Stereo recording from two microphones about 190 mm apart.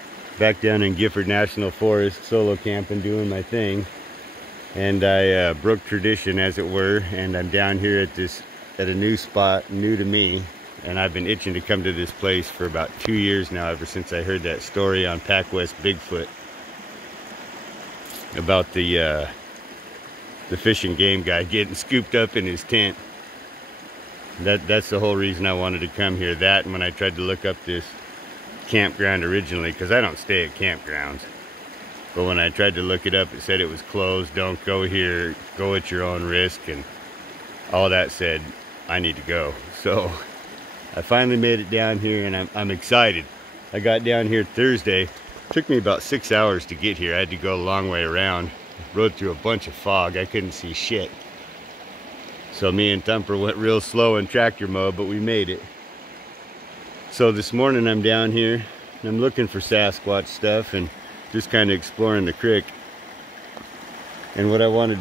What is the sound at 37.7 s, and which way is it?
Speech, 5° right (ahead or behind).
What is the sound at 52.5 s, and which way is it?
Speech, 5° right (ahead or behind).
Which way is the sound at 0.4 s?
10° right (ahead or behind).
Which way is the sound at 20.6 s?
Centre (ahead or behind).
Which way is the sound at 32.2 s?
10° right (ahead or behind).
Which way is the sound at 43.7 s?
Centre (ahead or behind).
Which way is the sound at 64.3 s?
20° right (ahead or behind).